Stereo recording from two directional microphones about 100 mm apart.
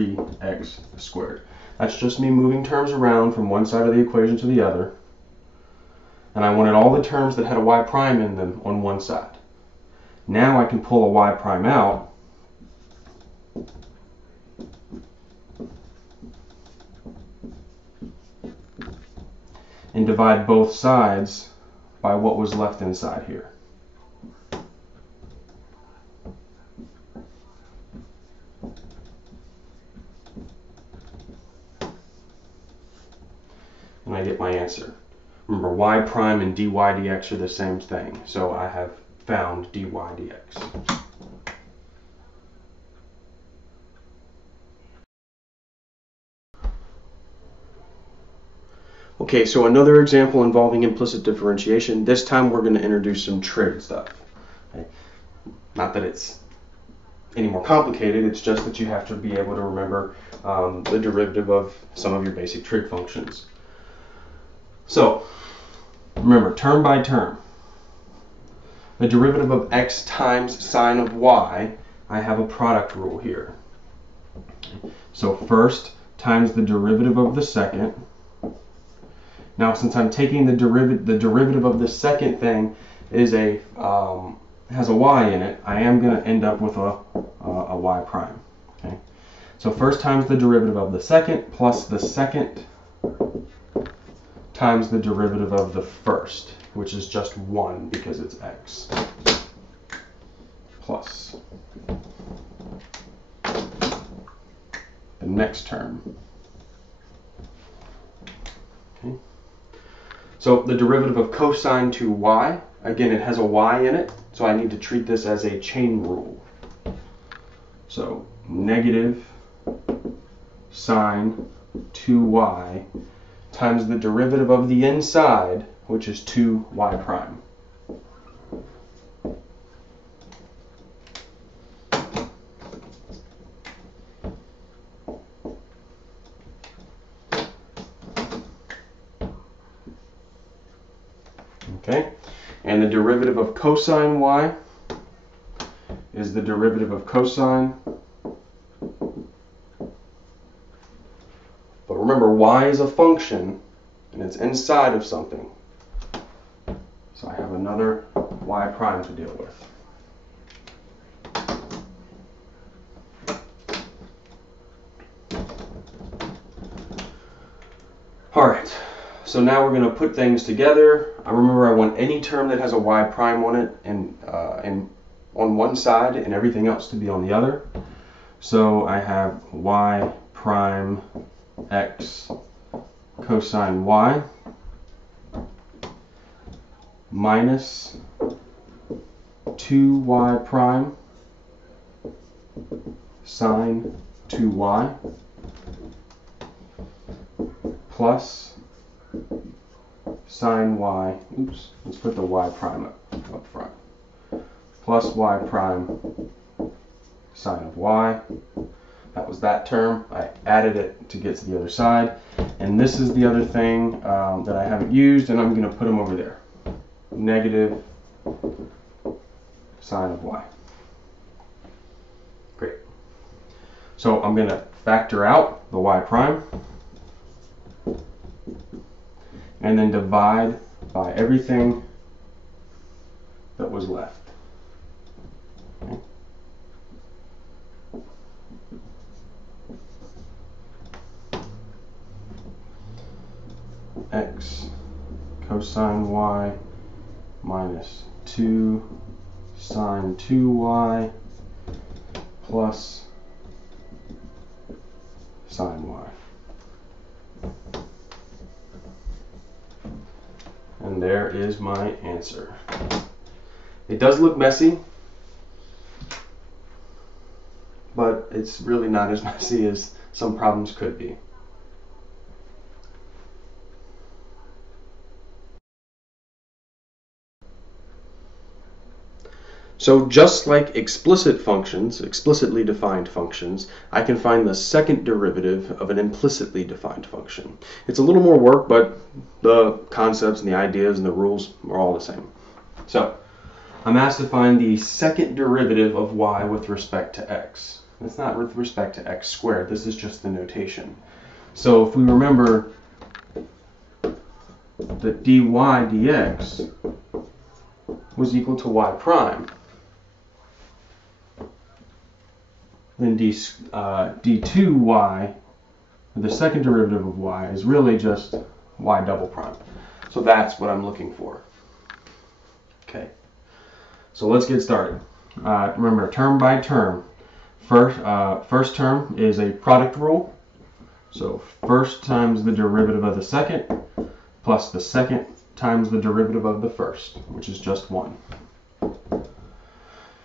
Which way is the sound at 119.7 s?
15° right (ahead or behind).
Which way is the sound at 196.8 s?
Centre (ahead or behind).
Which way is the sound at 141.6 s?
5° right (ahead or behind).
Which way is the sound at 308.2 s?
Centre (ahead or behind).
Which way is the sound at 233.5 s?
Centre (ahead or behind).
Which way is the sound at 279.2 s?
Centre (ahead or behind).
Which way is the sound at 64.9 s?
5° right (ahead or behind).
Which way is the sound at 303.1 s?
Centre (ahead or behind).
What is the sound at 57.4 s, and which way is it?
Speech, 5° right (ahead or behind).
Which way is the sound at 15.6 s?
Centre (ahead or behind).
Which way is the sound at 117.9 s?
Centre (ahead or behind).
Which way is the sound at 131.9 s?
5° left (ahead or behind).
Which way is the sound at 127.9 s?
15° right (ahead or behind).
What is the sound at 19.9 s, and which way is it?
Speech, 10° right (ahead or behind).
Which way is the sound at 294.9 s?
15° right (ahead or behind).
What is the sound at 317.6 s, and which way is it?
Speech, 5° right (ahead or behind).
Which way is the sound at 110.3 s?
10° right (ahead or behind).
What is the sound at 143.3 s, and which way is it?
Speech, 15° right (ahead or behind).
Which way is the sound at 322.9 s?
10° right (ahead or behind).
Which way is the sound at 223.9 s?
10° right (ahead or behind).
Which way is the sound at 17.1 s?
5° left (ahead or behind).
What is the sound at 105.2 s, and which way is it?
Speech, 10° right (ahead or behind).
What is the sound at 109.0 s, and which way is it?
Speech, 15° right (ahead or behind).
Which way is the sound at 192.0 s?
10° left (ahead or behind).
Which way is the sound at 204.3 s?
5° left (ahead or behind).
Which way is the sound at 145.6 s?
5° left (ahead or behind).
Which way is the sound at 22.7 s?
5° right (ahead or behind).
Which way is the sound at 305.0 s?
Centre (ahead or behind).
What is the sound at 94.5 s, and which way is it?
Speech, 5° right (ahead or behind).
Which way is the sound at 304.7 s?
10° left (ahead or behind).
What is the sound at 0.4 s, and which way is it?
Speech, centre (ahead or behind).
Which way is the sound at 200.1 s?
5° left (ahead or behind).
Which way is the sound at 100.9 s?
Centre (ahead or behind).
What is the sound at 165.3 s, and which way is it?
Door, centre (ahead or behind).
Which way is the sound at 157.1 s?
10° left (ahead or behind).